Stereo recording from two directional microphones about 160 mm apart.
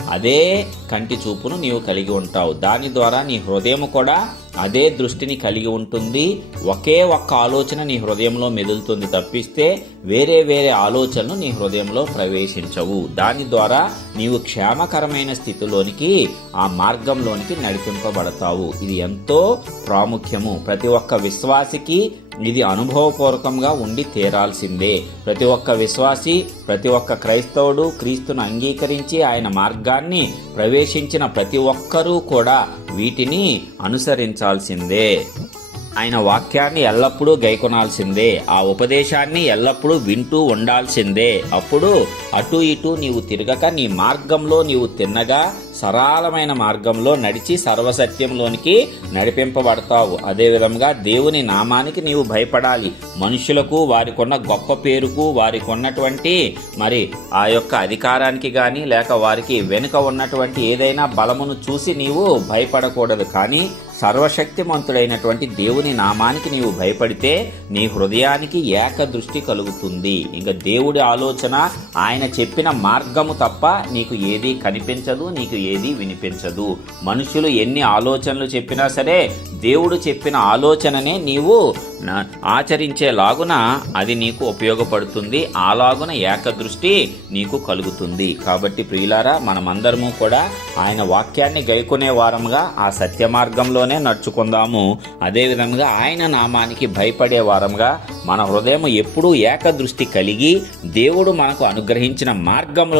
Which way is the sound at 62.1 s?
25° left (ahead or behind).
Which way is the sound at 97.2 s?
20° left (ahead or behind).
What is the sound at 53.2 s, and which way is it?
Speech, 35° left (ahead or behind).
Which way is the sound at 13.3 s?
20° left (ahead or behind).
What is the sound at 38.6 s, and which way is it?
Speech, 65° left (ahead or behind).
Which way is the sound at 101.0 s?
85° left.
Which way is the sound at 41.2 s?
50° left (ahead or behind).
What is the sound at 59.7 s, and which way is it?
Speech, 20° left (ahead or behind).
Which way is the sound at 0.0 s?
35° left (ahead or behind).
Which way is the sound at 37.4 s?
50° left (ahead or behind).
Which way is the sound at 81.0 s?
25° left (ahead or behind).